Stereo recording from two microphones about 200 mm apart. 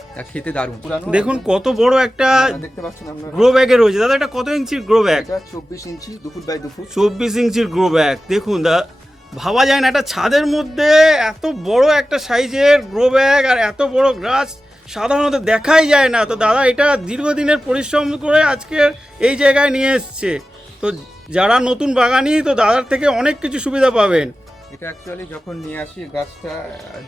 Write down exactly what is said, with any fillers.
খেতে দারুণ। দেখুন কত বড় একটা দেখতে পাচ্ছেন আপনারা গ্রো ব্যাগে রয়েছে। দাদা এটা কত ইঞ্চির গ্রো ব্যাগ? এটা চব্বিশ ইঞ্চি, দু ফুট বাই দু ফুট। চব্বিশ ইঞ্চির গ্রো ব্যাগ। দেখুন দা ভাবা যায় না একটা ছাদের মধ্যে এত বড় একটা সাইজের গ্রো ব্যাগ আর এত বড় গাছ সাধারণত দেখাই যায় না। তো দাদা এটা দীর্ঘদিনের পরিশ্রম করে আজকের এই জায়গায় নিয়ে এসছে। তো যারা নতুন বাগানি তো দাদার থেকে অনেক কিছু সুবিধা পাবেন। এটা অ্যাকচুয়ালি যখন নিয়ে আসি গাছটা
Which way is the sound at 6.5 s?
20° left (ahead or behind).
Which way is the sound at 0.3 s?
5° left (ahead or behind).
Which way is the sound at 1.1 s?
5° right (ahead or behind).